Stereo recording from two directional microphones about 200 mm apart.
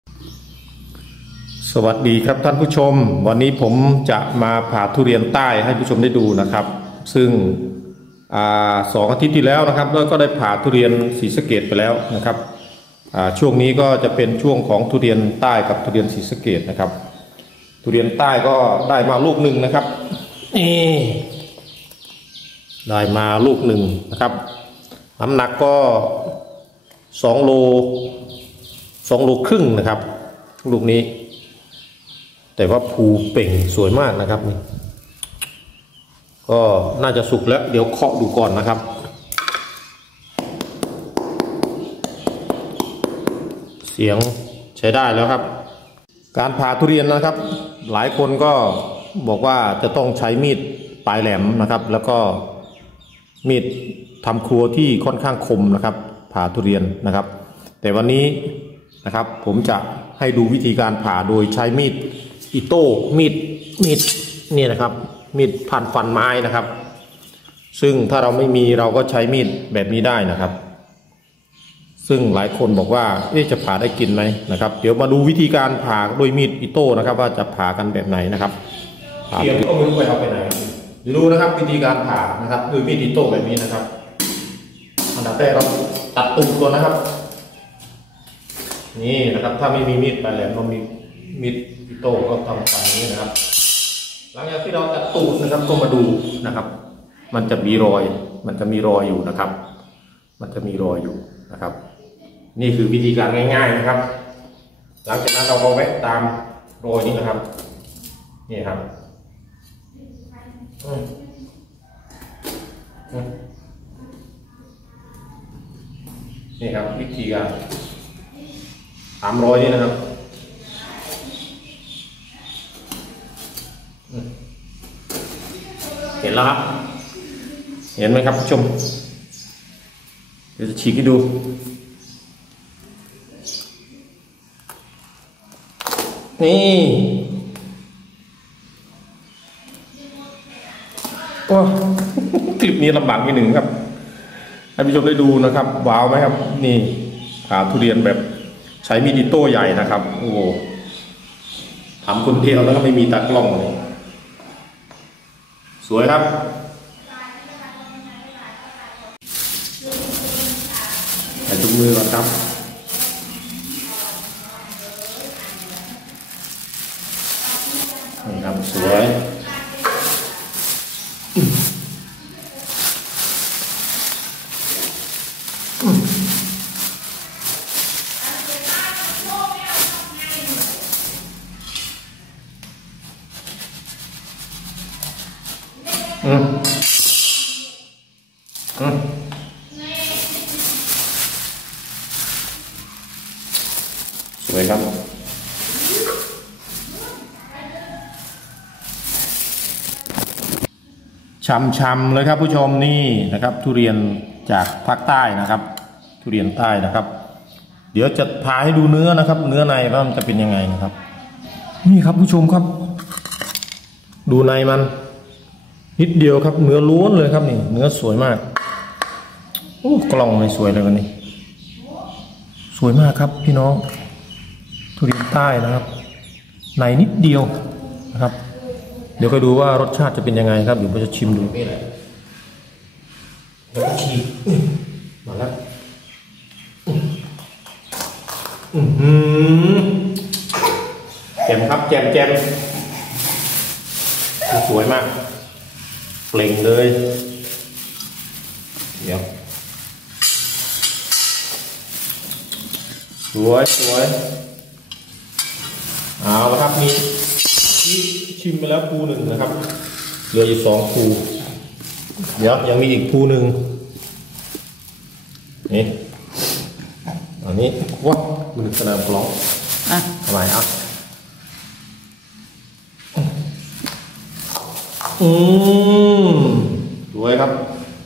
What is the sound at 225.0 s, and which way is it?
A man's voice, 5° left (ahead or behind).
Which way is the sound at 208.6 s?
10° left (ahead or behind).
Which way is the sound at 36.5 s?
10° left (ahead or behind).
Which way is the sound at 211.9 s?
10° left (ahead or behind).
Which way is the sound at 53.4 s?
5° left (ahead or behind).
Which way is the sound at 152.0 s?
Centre (ahead or behind).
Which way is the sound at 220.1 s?
5° left (ahead or behind).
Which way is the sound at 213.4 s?
5° left (ahead or behind).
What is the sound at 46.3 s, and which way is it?
A man's voice, 15° left (ahead or behind).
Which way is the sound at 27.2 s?
Centre (ahead or behind).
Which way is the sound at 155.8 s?
Centre (ahead or behind).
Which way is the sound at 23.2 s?
Centre (ahead or behind).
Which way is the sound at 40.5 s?
Centre (ahead or behind).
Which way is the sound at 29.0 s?
Centre (ahead or behind).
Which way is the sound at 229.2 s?
10° left (ahead or behind).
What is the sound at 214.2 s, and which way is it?
A man's voice, 10° left (ahead or behind).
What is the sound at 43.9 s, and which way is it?
A man's voice, 5° left (ahead or behind).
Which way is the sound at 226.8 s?
5° left (ahead or behind).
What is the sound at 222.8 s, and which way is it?
A man's voice, 5° left (ahead or behind).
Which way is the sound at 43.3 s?
5° right (ahead or behind).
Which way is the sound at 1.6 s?
10° right (ahead or behind).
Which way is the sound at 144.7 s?
5° left (ahead or behind).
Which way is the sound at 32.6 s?
Centre (ahead or behind).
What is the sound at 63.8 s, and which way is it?
Speech, 5° left (ahead or behind).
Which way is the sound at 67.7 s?
Centre (ahead or behind).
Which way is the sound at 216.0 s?
5° left (ahead or behind).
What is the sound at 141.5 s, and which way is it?
A man's voice, 5° left (ahead or behind).